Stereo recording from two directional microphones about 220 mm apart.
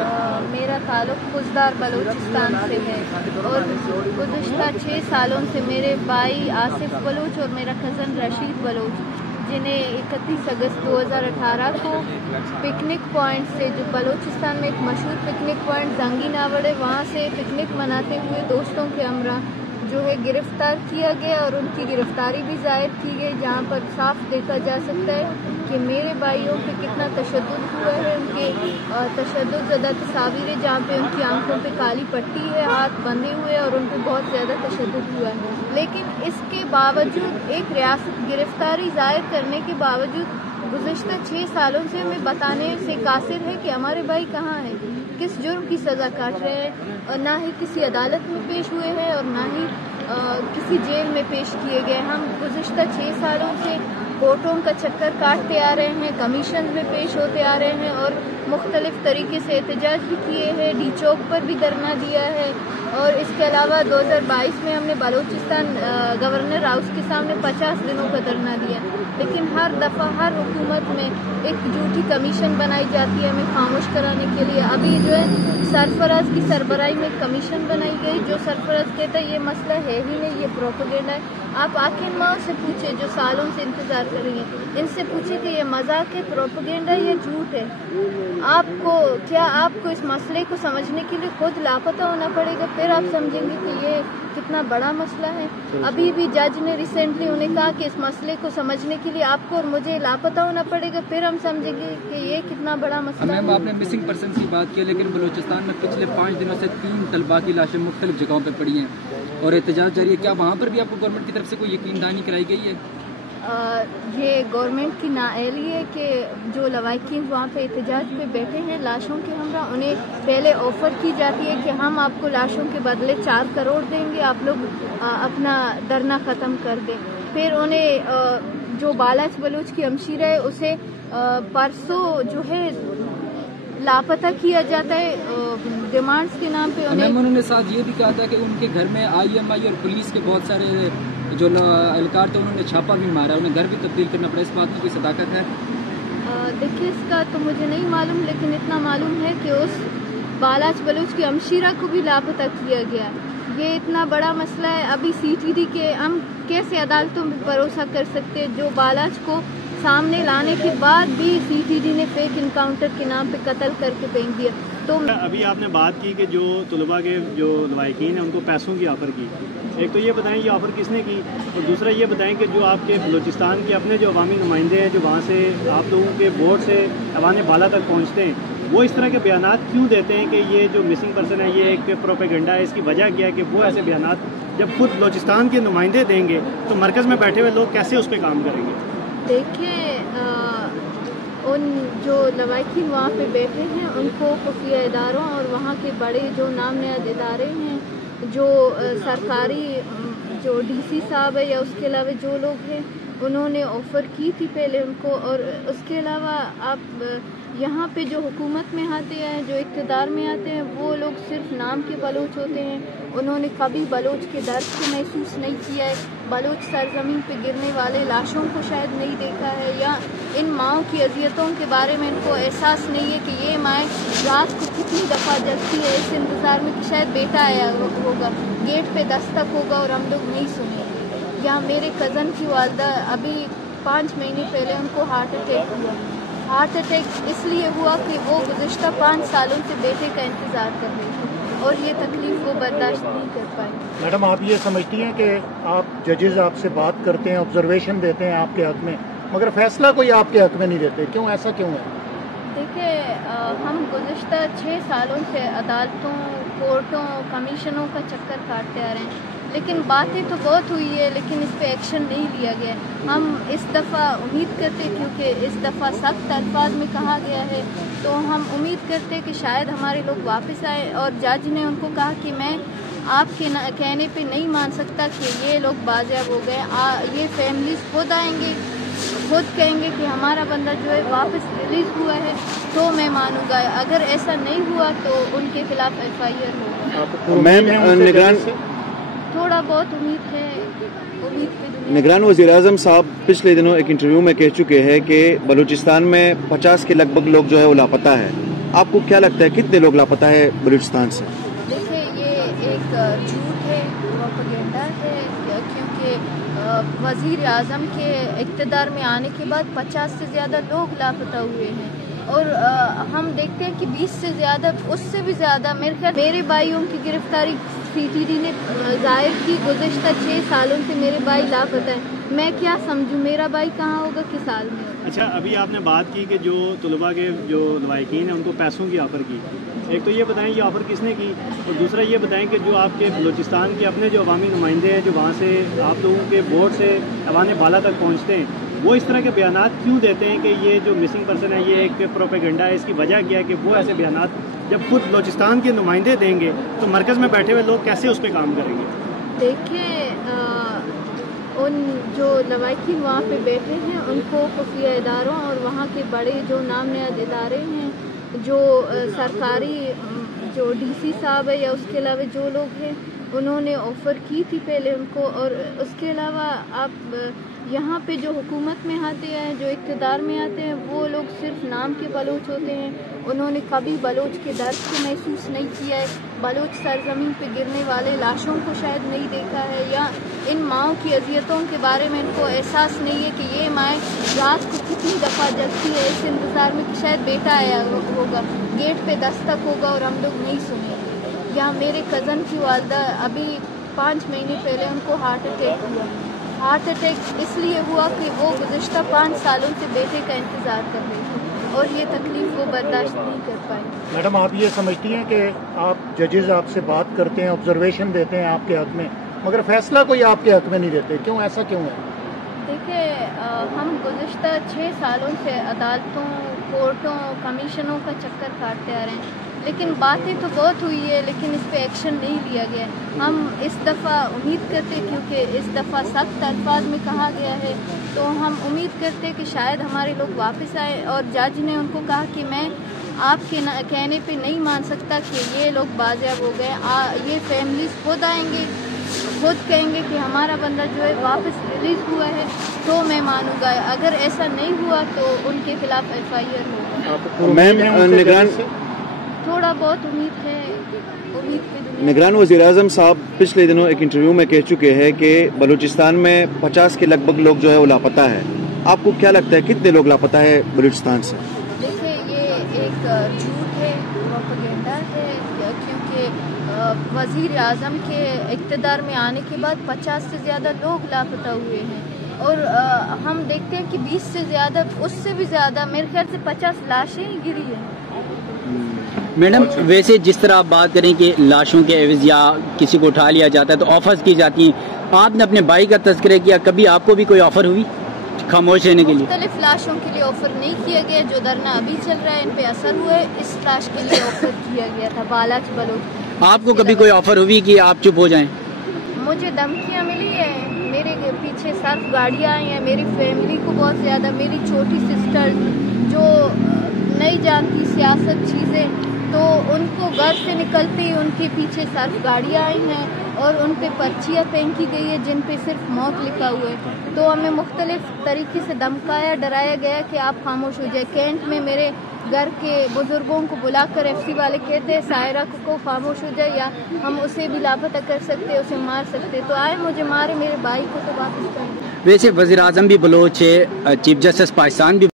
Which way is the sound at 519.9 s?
10° left (ahead or behind).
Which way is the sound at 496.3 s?
50° right (ahead or behind).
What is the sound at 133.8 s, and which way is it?
Speech, 10° left (ahead or behind).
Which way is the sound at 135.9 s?
15° left (ahead or behind).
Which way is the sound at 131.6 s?
5° left (ahead or behind).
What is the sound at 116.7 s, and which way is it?
Speech, 10° left (ahead or behind).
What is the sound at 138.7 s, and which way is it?
Speech, 55° right (ahead or behind).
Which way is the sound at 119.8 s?
10° left (ahead or behind).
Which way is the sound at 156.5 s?
5° left (ahead or behind).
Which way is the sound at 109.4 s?
55° right (ahead or behind).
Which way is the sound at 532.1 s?
55° right (ahead or behind).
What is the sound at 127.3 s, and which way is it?
Speech, 10° left (ahead or behind).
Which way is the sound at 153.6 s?
5° left (ahead or behind).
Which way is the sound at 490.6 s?
55° left (ahead or behind).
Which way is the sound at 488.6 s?
60° right (ahead or behind).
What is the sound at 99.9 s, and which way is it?
Speech, 10° left (ahead or behind).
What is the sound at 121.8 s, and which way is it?
Speech, 10° left (ahead or behind).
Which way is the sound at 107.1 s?
60° right (ahead or behind).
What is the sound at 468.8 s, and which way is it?
Speech, 10° left (ahead or behind).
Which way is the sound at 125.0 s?
10° left (ahead or behind).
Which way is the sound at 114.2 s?
10° left (ahead or behind).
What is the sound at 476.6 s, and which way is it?
Speech, 10° left (ahead or behind).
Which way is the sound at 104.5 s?
60° right (ahead or behind).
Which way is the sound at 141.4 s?
55° right (ahead or behind).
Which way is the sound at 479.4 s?
55° right (ahead or behind).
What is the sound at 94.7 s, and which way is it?
Speech, 15° left (ahead or behind).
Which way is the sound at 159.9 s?
10° left (ahead or behind).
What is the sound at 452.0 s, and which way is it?
Speech, 35° left (ahead or behind).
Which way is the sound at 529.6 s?
10° left (ahead or behind).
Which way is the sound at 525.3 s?
10° left (ahead or behind).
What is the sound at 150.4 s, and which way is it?
Speech, 5° left (ahead or behind).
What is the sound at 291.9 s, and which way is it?
Speech, 30° left (ahead or behind).